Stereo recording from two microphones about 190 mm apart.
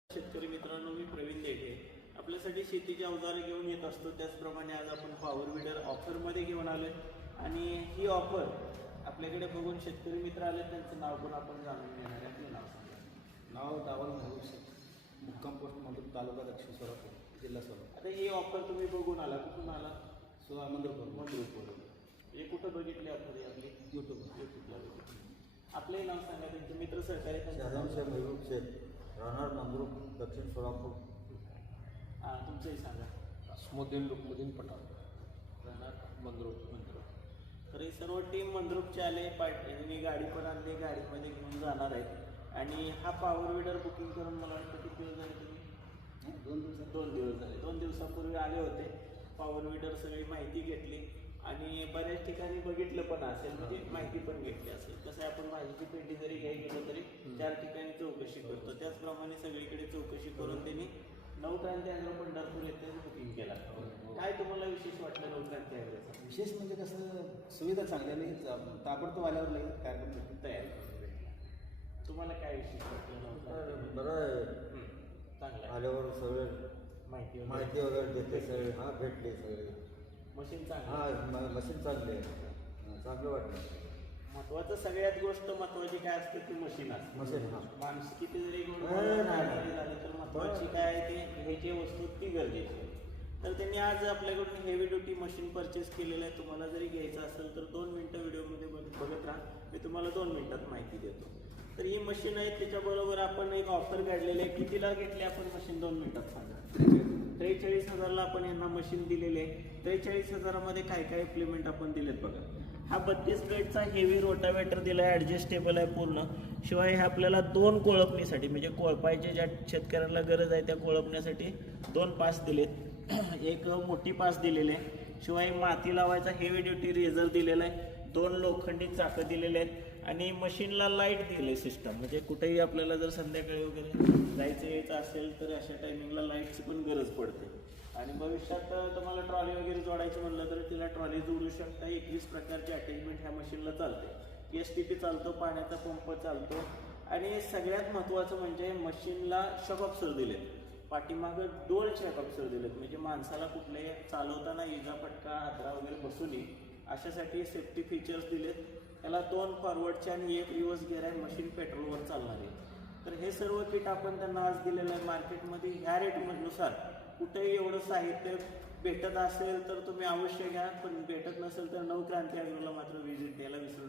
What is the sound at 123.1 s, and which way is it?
A man's voice, 25° right (ahead or behind).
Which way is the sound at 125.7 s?
45° right (ahead or behind).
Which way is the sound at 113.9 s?
35° right (ahead or behind).